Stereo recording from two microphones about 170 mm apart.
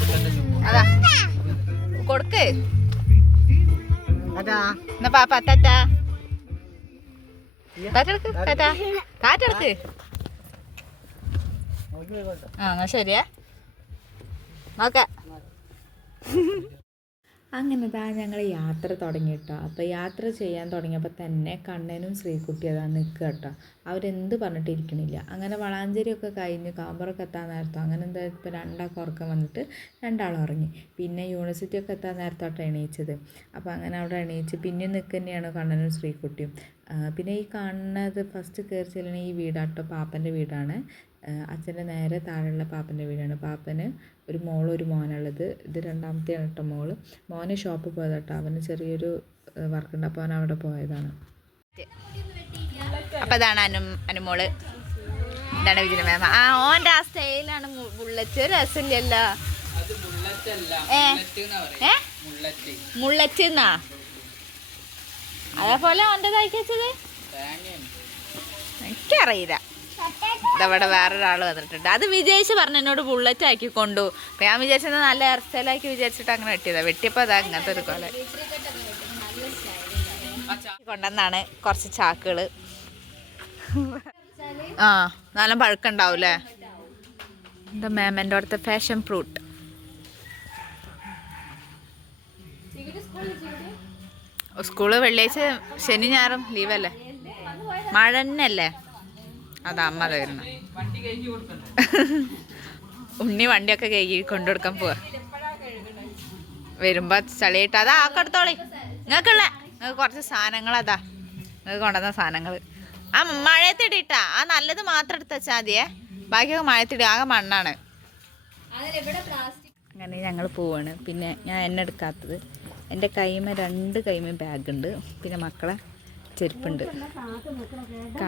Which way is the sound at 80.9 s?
5° right (ahead or behind).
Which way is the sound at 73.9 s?
10° right (ahead or behind).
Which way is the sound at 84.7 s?
25° right (ahead or behind).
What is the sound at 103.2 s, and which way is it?
Speech, centre (ahead or behind).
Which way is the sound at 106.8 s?
Centre (ahead or behind).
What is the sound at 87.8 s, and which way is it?
Speech, 10° right (ahead or behind).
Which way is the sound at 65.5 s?
30° right (ahead or behind).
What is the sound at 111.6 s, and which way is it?
A woman's voice, 10° right (ahead or behind).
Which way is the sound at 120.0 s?
15° left (ahead or behind).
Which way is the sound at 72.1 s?
30° right (ahead or behind).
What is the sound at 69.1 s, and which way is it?
A woman's voice, 10° right (ahead or behind).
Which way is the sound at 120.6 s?
30° left (ahead or behind).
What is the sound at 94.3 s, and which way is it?
Speech, centre (ahead or behind).